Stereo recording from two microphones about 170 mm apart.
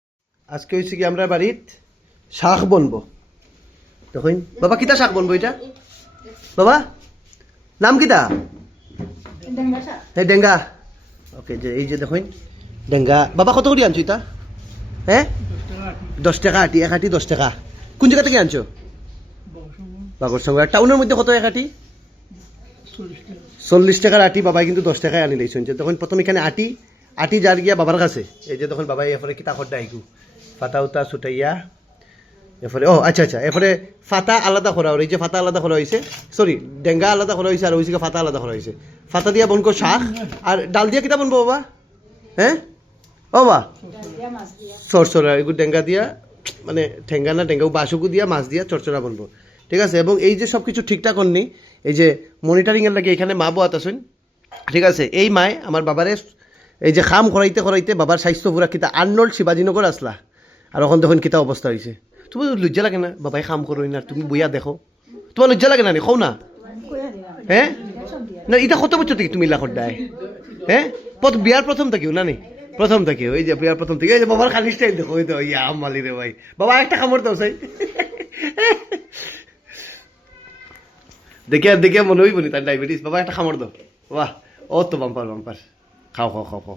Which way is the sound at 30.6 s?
5° left (ahead or behind).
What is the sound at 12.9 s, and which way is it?
Speech, 30° right (ahead or behind).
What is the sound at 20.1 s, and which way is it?
Speech, 15° right (ahead or behind).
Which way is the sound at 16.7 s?
20° right (ahead or behind).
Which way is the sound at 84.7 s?
Centre (ahead or behind).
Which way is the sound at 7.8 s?
15° right (ahead or behind).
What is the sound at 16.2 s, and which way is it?
Speech, 5° left (ahead or behind).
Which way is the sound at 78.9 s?
15° right (ahead or behind).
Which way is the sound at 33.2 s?
10° right (ahead or behind).